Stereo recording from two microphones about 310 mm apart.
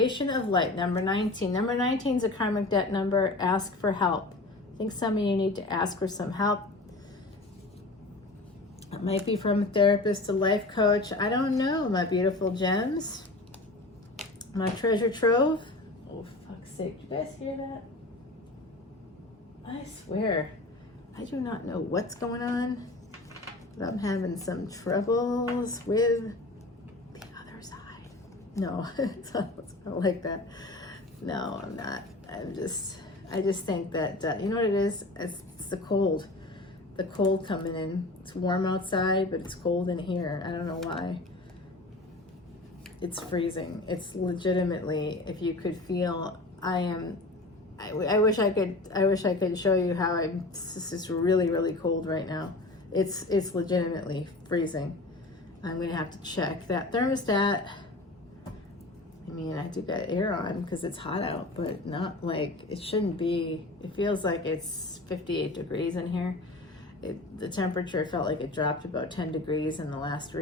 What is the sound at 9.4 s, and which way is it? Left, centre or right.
A woman's voice, centre.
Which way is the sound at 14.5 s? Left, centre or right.
Centre.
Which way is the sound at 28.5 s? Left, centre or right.
Centre.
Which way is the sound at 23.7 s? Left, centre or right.
Centre.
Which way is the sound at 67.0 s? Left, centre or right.
Centre.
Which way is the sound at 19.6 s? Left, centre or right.
Centre.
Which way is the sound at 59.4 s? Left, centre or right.
Centre.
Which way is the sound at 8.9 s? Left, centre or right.
Centre.